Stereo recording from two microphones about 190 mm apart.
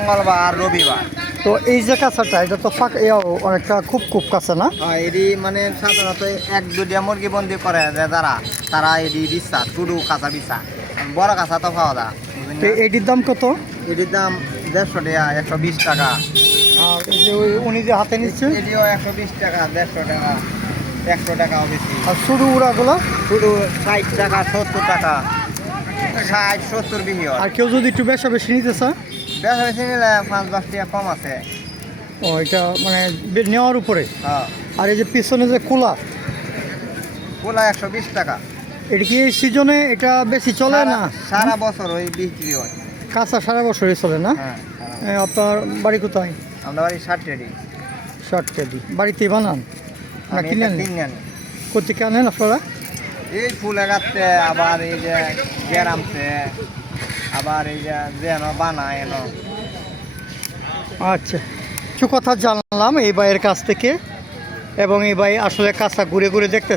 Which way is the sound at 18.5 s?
50° right (ahead or behind).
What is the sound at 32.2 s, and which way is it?
Speech, 20° right (ahead or behind).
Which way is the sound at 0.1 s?
5° right (ahead or behind).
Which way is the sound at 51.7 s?
20° right (ahead or behind).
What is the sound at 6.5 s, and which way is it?
Speech, 5° right (ahead or behind).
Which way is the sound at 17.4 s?
15° right (ahead or behind).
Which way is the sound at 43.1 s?
20° right (ahead or behind).